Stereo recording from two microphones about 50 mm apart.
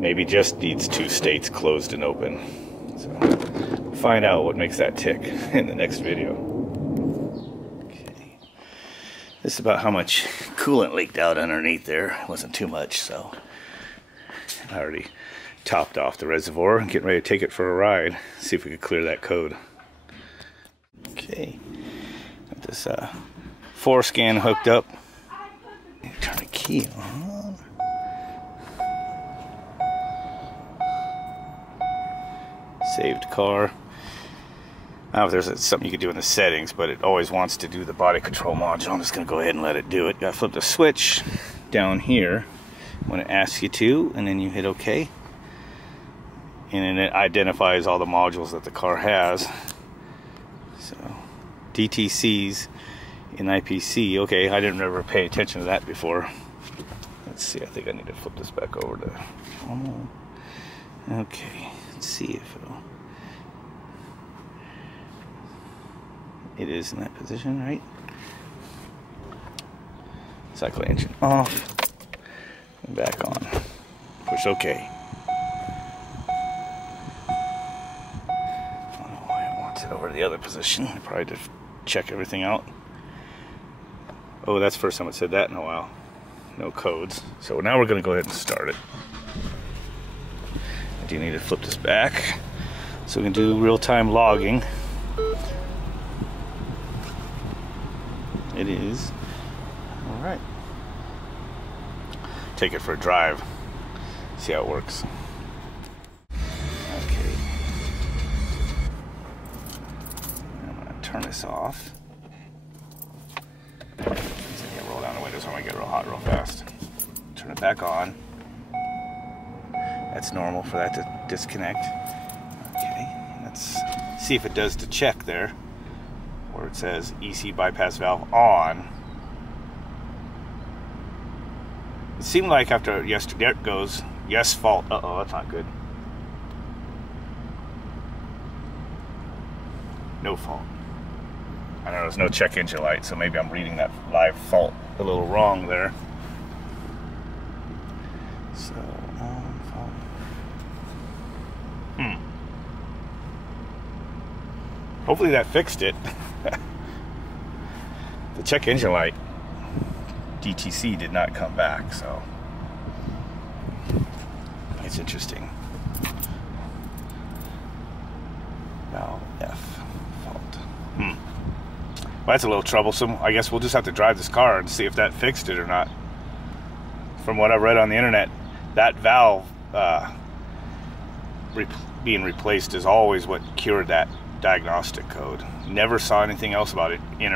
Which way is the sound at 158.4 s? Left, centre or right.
Centre.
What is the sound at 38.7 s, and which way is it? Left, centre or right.
Speech, centre.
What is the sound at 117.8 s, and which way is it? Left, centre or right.
Speech, centre.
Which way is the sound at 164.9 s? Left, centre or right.
Centre.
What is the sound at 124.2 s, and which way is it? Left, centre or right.
Speech, centre.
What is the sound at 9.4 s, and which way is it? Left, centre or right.
Speech, centre.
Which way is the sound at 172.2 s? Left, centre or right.
Centre.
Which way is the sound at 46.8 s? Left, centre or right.
Centre.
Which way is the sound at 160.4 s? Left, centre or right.
Centre.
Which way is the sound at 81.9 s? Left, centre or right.
Centre.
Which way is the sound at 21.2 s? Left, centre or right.
Centre.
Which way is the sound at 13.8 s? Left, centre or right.
Centre.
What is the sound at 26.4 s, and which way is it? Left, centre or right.
Keys jangling, centre.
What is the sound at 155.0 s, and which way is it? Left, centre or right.
Speech, centre.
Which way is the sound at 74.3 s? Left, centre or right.
Centre.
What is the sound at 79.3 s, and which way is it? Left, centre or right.
Vehicle, centre.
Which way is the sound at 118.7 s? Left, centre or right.
Right.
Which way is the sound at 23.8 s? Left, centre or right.
Centre.